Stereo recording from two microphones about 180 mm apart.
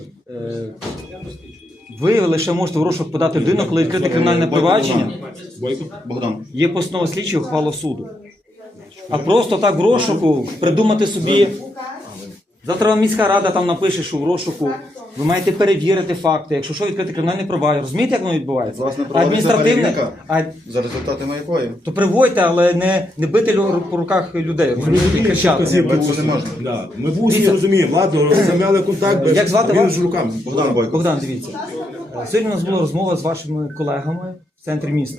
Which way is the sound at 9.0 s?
30° right (ahead or behind).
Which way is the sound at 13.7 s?
30° right (ahead or behind).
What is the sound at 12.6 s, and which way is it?
A man's voice, 20° right (ahead or behind).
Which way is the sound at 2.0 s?
15° right (ahead or behind).